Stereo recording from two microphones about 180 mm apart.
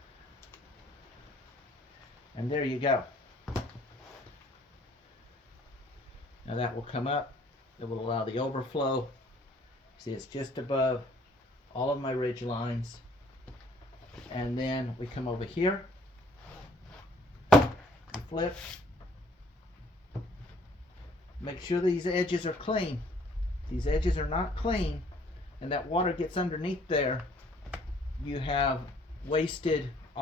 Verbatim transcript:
And there you go. Now that will come up. It will allow the overflow. See, it's just above all of my ridge lines. And then we come over here, flip. Make sure these edges are clean. These edges are not clean, and that water gets underneath there. You have wasted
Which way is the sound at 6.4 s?
30° left (ahead or behind).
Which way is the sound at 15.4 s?
25° left (ahead or behind).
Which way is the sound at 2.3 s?
25° left (ahead or behind).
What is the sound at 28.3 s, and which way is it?
Speech, 25° left (ahead or behind).